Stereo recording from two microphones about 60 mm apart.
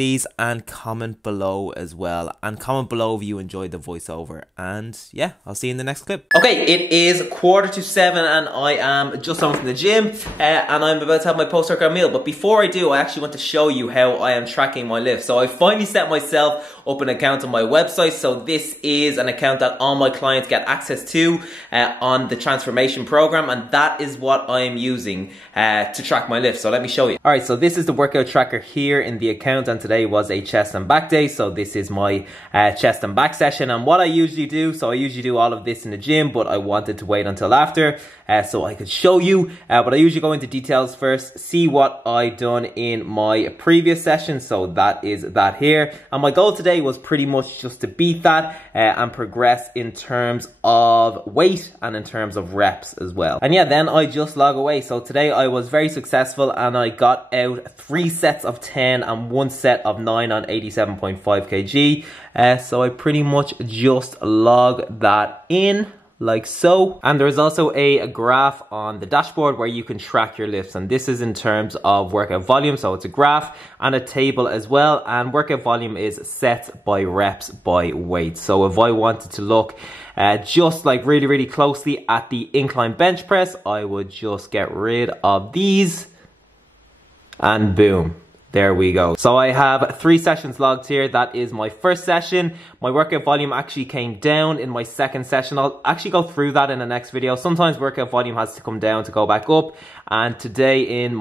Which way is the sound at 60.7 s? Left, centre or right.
Right.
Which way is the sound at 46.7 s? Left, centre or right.
Left.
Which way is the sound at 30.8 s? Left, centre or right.
Centre.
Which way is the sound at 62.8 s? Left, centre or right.
Centre.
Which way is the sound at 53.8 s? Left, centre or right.
Centre.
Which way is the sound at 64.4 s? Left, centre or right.
Centre.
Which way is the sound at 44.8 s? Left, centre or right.
Centre.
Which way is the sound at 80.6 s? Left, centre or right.
Centre.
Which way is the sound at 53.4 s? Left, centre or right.
Centre.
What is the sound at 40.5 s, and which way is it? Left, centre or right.
Speech, centre.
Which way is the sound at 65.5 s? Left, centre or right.
Centre.